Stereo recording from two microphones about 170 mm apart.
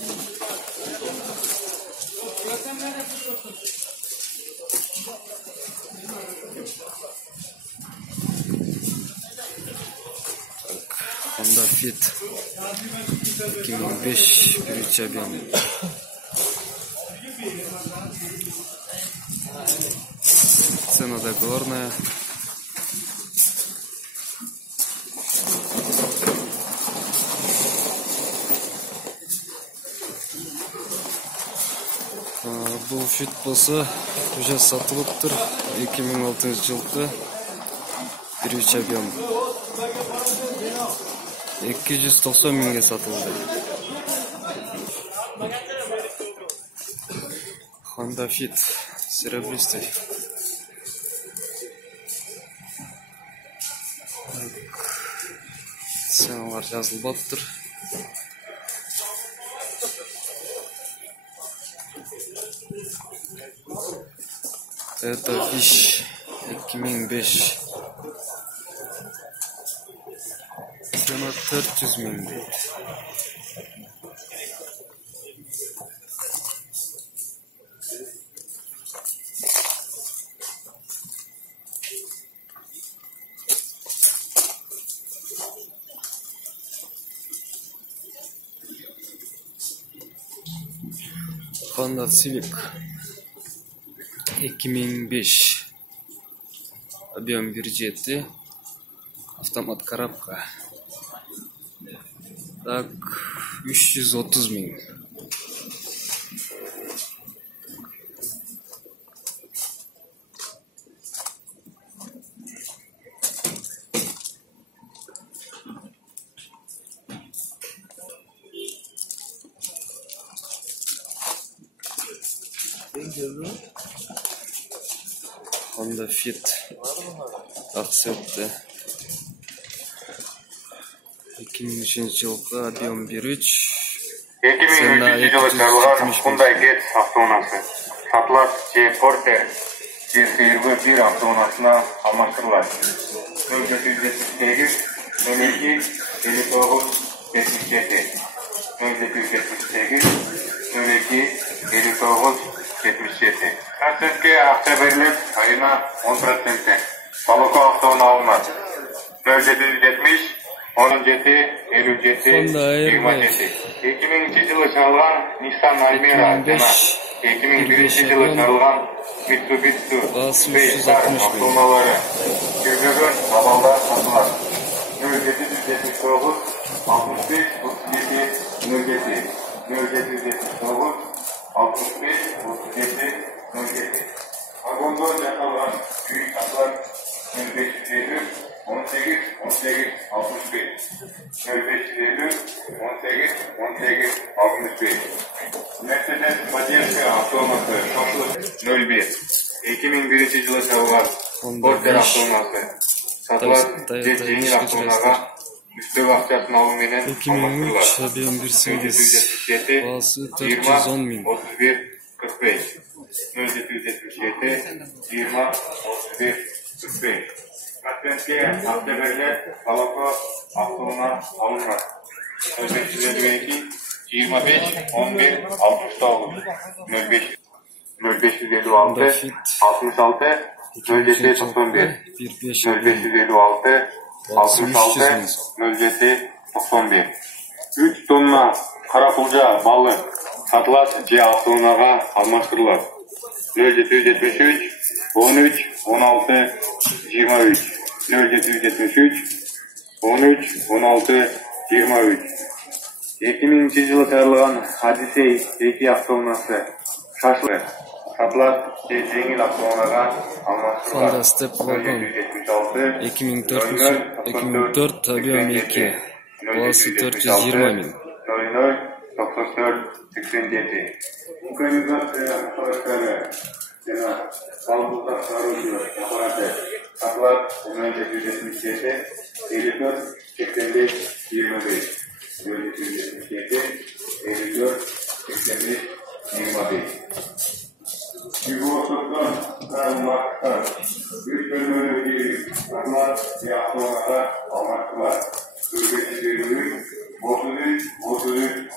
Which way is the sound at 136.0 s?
5° left (ahead or behind).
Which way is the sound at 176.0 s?
25° right (ahead or behind).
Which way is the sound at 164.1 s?
55° left (ahead or behind).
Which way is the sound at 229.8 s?
20° left (ahead or behind).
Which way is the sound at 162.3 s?
30° left (ahead or behind).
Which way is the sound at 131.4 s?
10° left (ahead or behind).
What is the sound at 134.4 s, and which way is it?
Speech, 5° right (ahead or behind).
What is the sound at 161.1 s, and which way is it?
A man's voice, 50° left (ahead or behind).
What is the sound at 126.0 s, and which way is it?
Speech, 10° left (ahead or behind).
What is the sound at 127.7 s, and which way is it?
Speech, 10° left (ahead or behind).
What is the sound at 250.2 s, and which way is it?
Speech, 40° left (ahead or behind).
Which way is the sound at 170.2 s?
40° left (ahead or behind).